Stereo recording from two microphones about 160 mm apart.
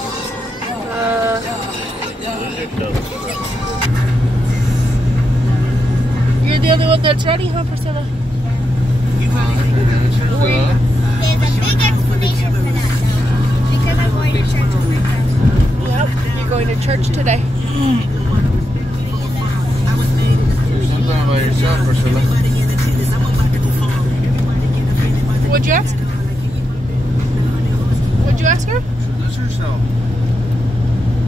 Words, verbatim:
You're the only one that's ready, huh, Priscilla? You ready? There's a big explanation for that, though. Because I'm going to church with my friends. Yep, you're going to church today. Something by yourself, Priscilla. What'd you ask? What'd you ask her? She lives herself.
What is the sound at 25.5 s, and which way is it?
Speech, 55° right (ahead or behind).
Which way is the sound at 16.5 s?
45° right (ahead or behind).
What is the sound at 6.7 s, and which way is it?
Speech, 30° right (ahead or behind).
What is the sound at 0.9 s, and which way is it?
Vehicle, 15° right (ahead or behind).